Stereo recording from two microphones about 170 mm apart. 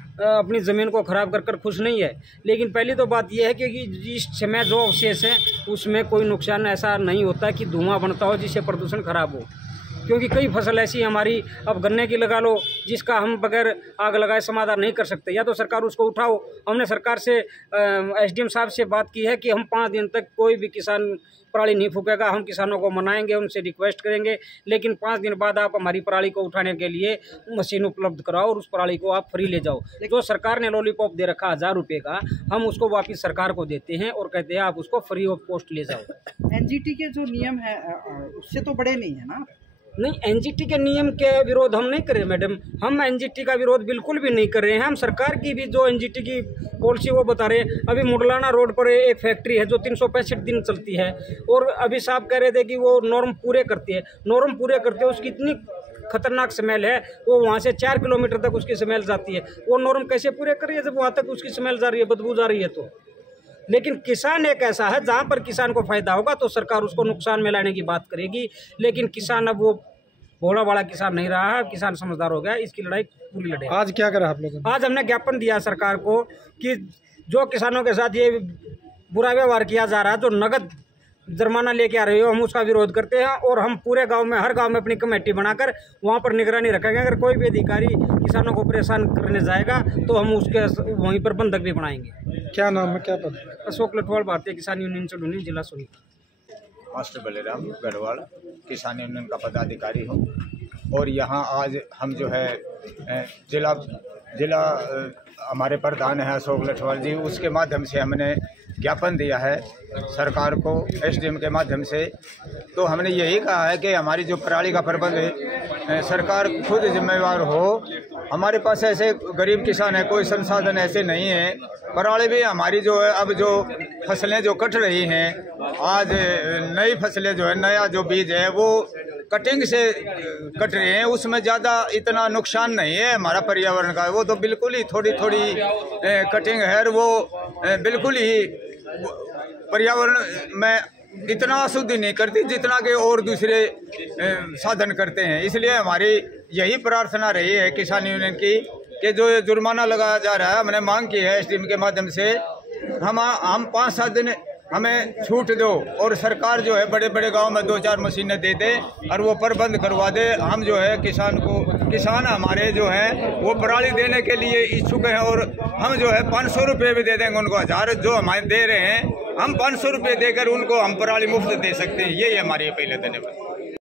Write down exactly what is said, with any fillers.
अपनी ज़मीन को ख़राब कर कर खुश नहीं है। लेकिन पहली तो बात यह है कि जिस समय जो अवशेष है उसमें कोई नुकसान ऐसा नहीं होता कि धुआं बनता हो जिससे प्रदूषण खराब हो, क्योंकि कई फसल ऐसी हमारी, अब गन्ने की लगा लो, जिसका हम बगैर आग लगाए समाधान नहीं कर सकते। या तो सरकार उसको उठाओ। हमने सरकार से एसडीएम साहब से बात की है कि हम पाँच दिन तक कोई भी किसान पराली नहीं फूकेगा, हम किसानों को मनाएंगे, उनसे रिक्वेस्ट करेंगे, लेकिन पाँच दिन बाद आप हमारी पराली को उठाने के लिए मशीन उपलब्ध कराओ और उस पराली को आप फ्री ले जाओ। जो सरकार ने लॉलीपॉप दे रखा हज़ार रुपये का, हम उसको वापस सरकार को देते हैं और कहते हैं आप उसको फ्री ऑफ कॉस्ट ले जाओ। एनजीटी के जो नियम है उससे तो बड़े नहीं है ना? नहीं, एनजीटी के नियम के विरोध हम नहीं कर रहे मैडम, हम एनजीटी का विरोध बिल्कुल भी नहीं कर रहे हैं। हम सरकार की भी जो एनजीटी की पॉलिसी वो बता रहे हैं। अभी मुडलाना रोड पर एक फैक्ट्री है जो तीन सौ पैंसठ दिन चलती है और अभी साहब कह रहे थे कि वो नॉर्म पूरे करती है। नॉर्म पूरे करते हैं, उसकी इतनी खतरनाक स्मेल है, वो वहाँ से चार किलोमीटर तक उसकी स्मेल जाती है। वो नॉर्म कैसे पूरे कर रही है जब वहाँ तक उसकी स्मेल जा रही है, बदबू जा रही है? तो लेकिन किसान एक ऐसा है जहाँ पर किसान को फायदा होगा तो सरकार उसको नुकसान में लाने की बात करेगी। लेकिन किसान अब वो भोला बड़ा किसान नहीं रहा है, किसान समझदार हो गया। इसकी लड़ाई पूरी लड़ाई। आज क्या करा आप लोगों ने? आज हमने ज्ञापन दिया सरकार को कि जो किसानों के साथ ये बुरा व्यवहार किया जा रहा है, जो नगद जुर्माना लेके आ रहे हो, हम उसका विरोध करते हैं और हम पूरे गांव में, हर गांव में अपनी कमेटी बनाकर वहां पर निगरानी रखेंगे। अगर कोई भी अधिकारी किसानों को परेशान करने जाएगा तो हम उसके वहीं पर बंधक भी बनाएंगे। क्या नाम है, क्या पद? अशोक लठवाल, भारतीय किसान यूनियन चंदौली, जिला सोनीपत। मास्टर बलेराम गढ़वाल, किसान यूनियन का पदाधिकारी हूँ। और यहाँ आज हम जो है जिला जिला हमारे प्रधान हैं अशोक लठवाल जी, उसके माध्यम से हमने ज्ञापन दिया है सरकार को एसडीएम के माध्यम से। तो हमने यही कहा है कि हमारी जो पराली का प्रबंध है सरकार खुद जिम्मेवार हो। हमारे पास ऐसे गरीब किसान है, कोई संसाधन ऐसे नहीं है। पराली भी हमारी जो है, अब जो फसलें जो कट रही हैं, आज नई फसलें जो है, नया जो बीज है वो कटिंग से कट रहे हैं, उसमें ज़्यादा इतना नुकसान नहीं है हमारा पर्यावरण का। वो तो बिल्कुल ही थोड़ी थोड़ी कटिंग है, वो बिल्कुल ही पर्यावरण में इतना अशुद्धि नहीं करती जितना कि और दूसरे साधन करते हैं। इसलिए हमारी यही प्रार्थना रही है किसान यूनियन की कि जो ये जुर्माना लगाया जा रहा है, हमने मांग की है एसडीएम के माध्यम से, हम हम पाँच सात दिन हमें छूट दो और सरकार जो है बड़े बड़े गांव में दो चार मशीनें दे दे और वो प्रबंध करवा दे। हम जो है किसान को, किसान हमारे जो है वो पराली देने के लिए इच्छुक हैं और हम जो है पाँच सौ रुपये भी दे देंगे उनको, हज़ार जो हमारे दे रहे हैं हम पाँच सौ रुपये देकर उनको हम पराली मुफ्त दे सकते हैं। यही हमारी अपील है। धन्यवाद।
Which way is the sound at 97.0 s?
15° right (ahead or behind).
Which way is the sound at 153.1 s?
25° right (ahead or behind).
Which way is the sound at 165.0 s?
15° right (ahead or behind).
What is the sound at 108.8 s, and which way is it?
A man's voice, 5° right (ahead or behind).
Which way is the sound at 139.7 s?
5° right (ahead or behind).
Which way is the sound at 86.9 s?
Centre (ahead or behind).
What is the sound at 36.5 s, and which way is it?
Speech, 65° right (ahead or behind).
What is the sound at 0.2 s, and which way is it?
A man's voice, centre (ahead or behind).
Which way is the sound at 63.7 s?
Centre (ahead or behind).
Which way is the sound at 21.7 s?
Centre (ahead or behind).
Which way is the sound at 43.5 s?
Centre (ahead or behind).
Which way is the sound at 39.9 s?
5° right (ahead or behind).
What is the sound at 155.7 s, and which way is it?
Speech, 10° right (ahead or behind).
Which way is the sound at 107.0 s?
5° right (ahead or behind).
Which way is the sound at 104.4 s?
15° right (ahead or behind).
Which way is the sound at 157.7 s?
5° right (ahead or behind).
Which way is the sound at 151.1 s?
25° right (ahead or behind).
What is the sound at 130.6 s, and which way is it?
Speech, centre (ahead or behind).